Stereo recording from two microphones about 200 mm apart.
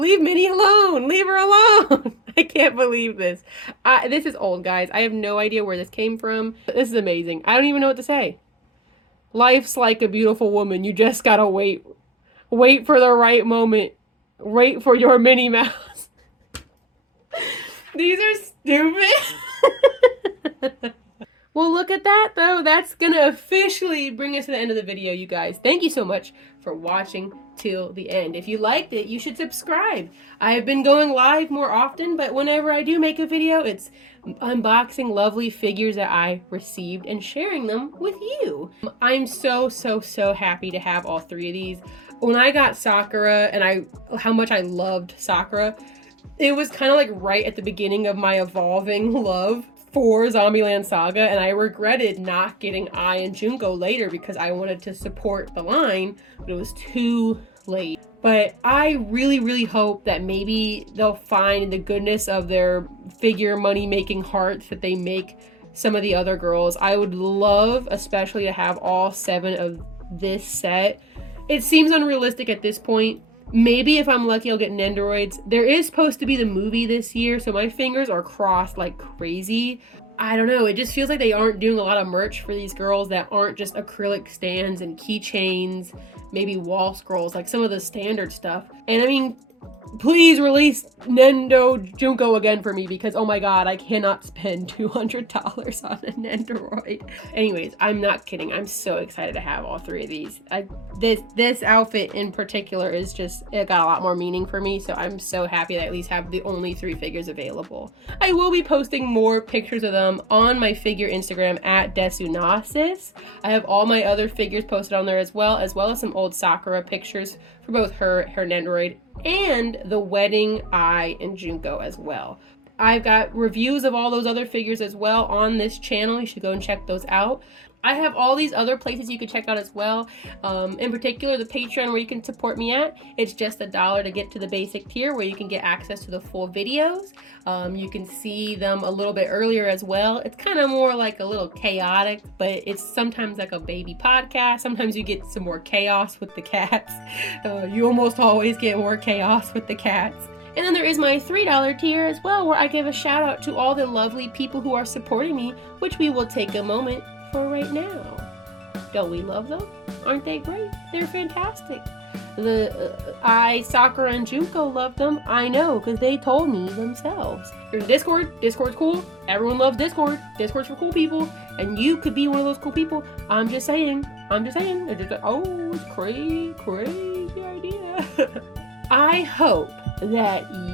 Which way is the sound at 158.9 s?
30° right (ahead or behind).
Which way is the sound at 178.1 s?
35° right (ahead or behind).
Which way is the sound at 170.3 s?
40° right (ahead or behind).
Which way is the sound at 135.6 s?
35° right (ahead or behind).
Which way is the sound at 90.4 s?
30° right (ahead or behind).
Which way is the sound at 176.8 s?
Centre (ahead or behind).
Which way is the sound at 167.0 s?
30° right (ahead or behind).